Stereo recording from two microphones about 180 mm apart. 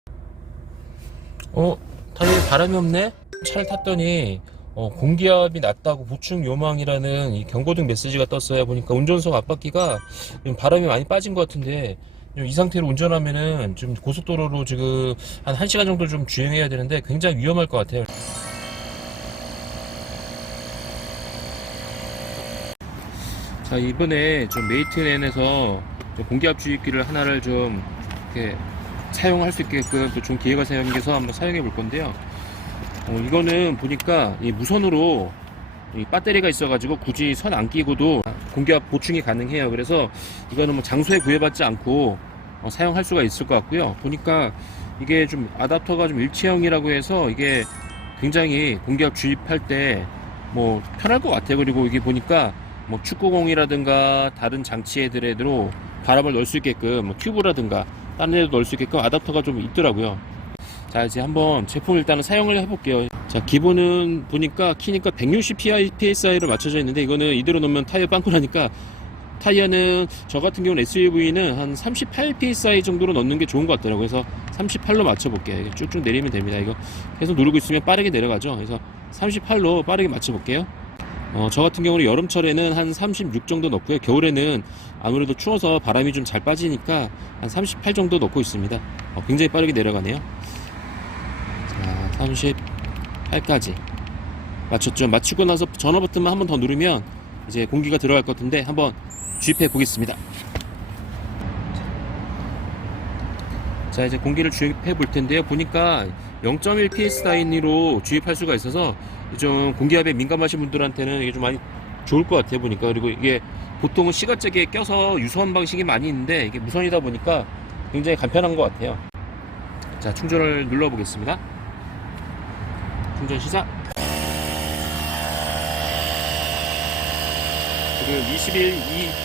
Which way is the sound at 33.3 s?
55° left (ahead or behind).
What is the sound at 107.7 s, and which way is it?
Speech, 60° left (ahead or behind).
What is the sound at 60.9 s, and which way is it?
Speech, 60° left (ahead or behind).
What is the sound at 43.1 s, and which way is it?
Speech, 60° left (ahead or behind).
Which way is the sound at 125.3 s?
15° left (ahead or behind).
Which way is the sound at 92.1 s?
40° left (ahead or behind).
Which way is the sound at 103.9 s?
65° left (ahead or behind).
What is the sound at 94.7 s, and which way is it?
Speech, 45° left (ahead or behind).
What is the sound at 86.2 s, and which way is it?
Speech, 40° left (ahead or behind).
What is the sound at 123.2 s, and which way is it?
Speech, 35° left (ahead or behind).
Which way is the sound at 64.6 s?
45° left (ahead or behind).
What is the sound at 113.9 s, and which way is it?
Speech, 65° left (ahead or behind).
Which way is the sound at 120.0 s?
60° left (ahead or behind).